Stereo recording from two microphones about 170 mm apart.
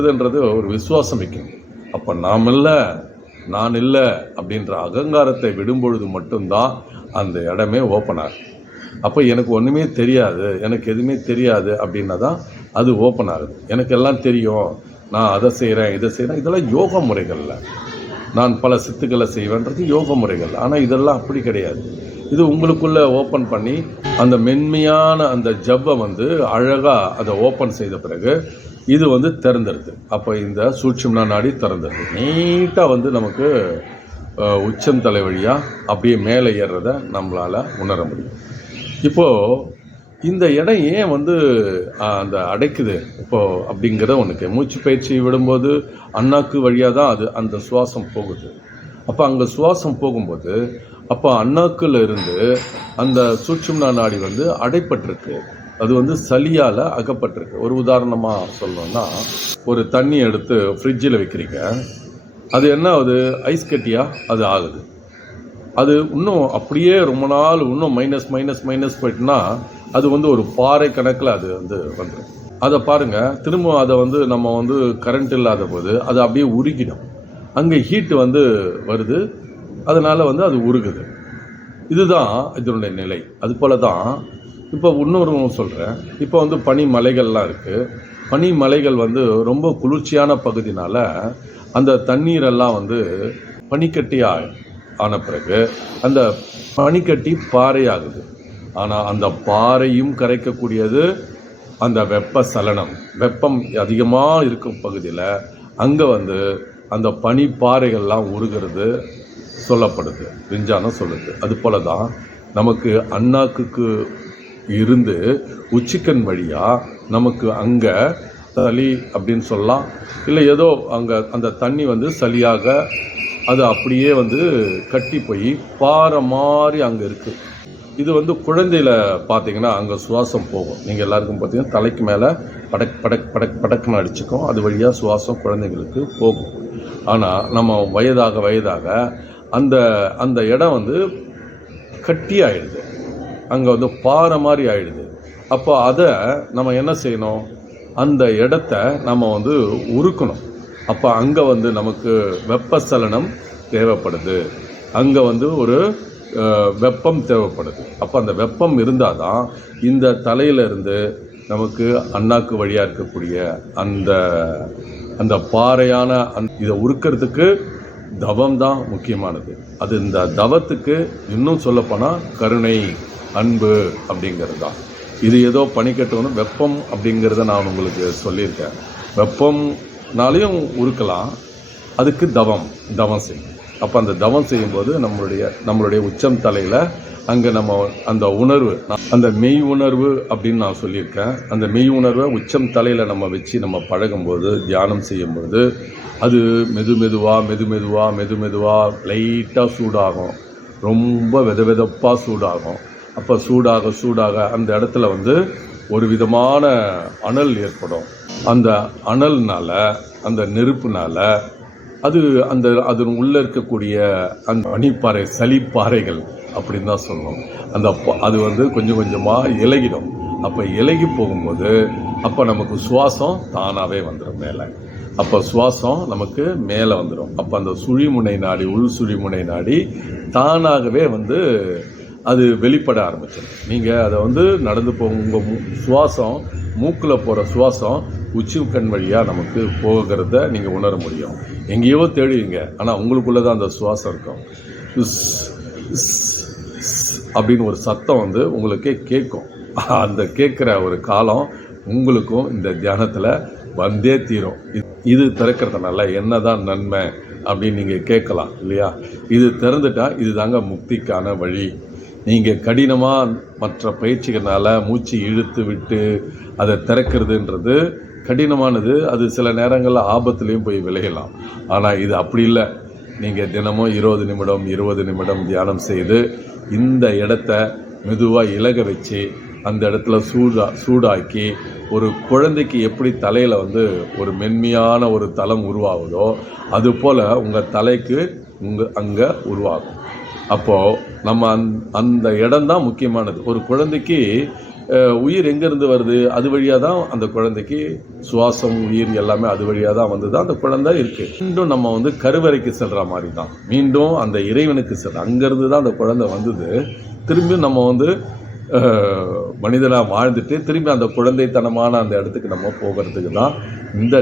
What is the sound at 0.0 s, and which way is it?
A man's voice, 10° right (ahead or behind).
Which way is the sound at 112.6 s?
10° right (ahead or behind).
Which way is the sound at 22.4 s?
5° right (ahead or behind).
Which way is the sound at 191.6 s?
10° right (ahead or behind).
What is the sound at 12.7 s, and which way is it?
A man's voice, 10° right (ahead or behind).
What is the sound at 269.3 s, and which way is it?
A man's voice, 10° right (ahead or behind).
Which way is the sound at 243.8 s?
Centre (ahead or behind).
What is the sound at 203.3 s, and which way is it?
A man's voice, 10° right (ahead or behind).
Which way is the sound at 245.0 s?
35° right (ahead or behind).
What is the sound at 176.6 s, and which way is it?
Speech, 10° right (ahead or behind).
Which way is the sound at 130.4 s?
Centre (ahead or behind).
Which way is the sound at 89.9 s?
15° right (ahead or behind).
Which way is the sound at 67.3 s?
15° right (ahead or behind).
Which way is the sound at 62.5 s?
15° right (ahead or behind).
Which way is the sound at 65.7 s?
10° right (ahead or behind).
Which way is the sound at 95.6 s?
5° right (ahead or behind).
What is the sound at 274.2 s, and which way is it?
Speech, centre (ahead or behind).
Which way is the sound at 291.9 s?
10° right (ahead or behind).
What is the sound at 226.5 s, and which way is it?
A man's voice, 10° right (ahead or behind).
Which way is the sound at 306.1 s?
Centre (ahead or behind).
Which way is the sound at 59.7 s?
10° right (ahead or behind).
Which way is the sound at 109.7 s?
15° right (ahead or behind).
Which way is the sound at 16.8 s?
20° right (ahead or behind).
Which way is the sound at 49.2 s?
15° right (ahead or behind).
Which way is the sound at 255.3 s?
Centre (ahead or behind).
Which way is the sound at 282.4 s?
15° right (ahead or behind).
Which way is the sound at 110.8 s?
Centre (ahead or behind).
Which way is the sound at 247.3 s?
5° right (ahead or behind).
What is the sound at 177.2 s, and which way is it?
Speech, centre (ahead or behind).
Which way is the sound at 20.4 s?
15° right (ahead or behind).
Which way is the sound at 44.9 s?
10° right (ahead or behind).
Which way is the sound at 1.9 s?
15° right (ahead or behind).